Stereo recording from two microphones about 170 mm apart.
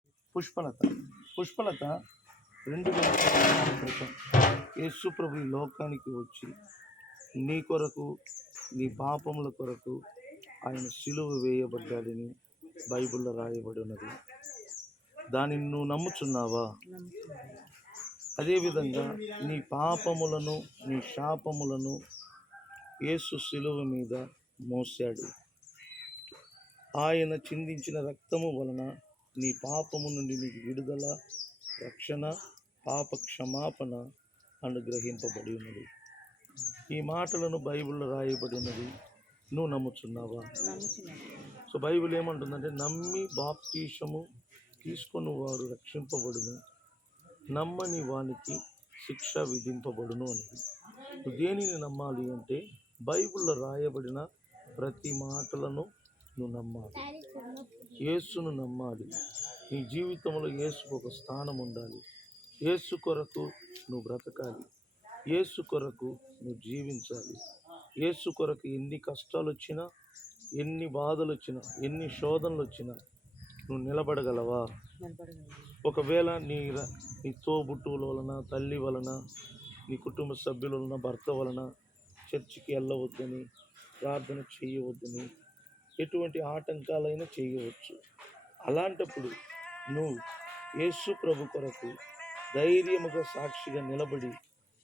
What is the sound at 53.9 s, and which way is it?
Speech, 5° right (ahead or behind).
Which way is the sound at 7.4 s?
5° left (ahead or behind).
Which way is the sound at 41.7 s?
5° left (ahead or behind).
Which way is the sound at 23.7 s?
5° left (ahead or behind).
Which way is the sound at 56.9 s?
35° right (ahead or behind).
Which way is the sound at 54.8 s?
5° left (ahead or behind).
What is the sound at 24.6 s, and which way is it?
A man's voice, 5° left (ahead or behind).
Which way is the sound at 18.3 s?
5° left (ahead or behind).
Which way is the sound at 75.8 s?
10° left (ahead or behind).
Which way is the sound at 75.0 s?
5° right (ahead or behind).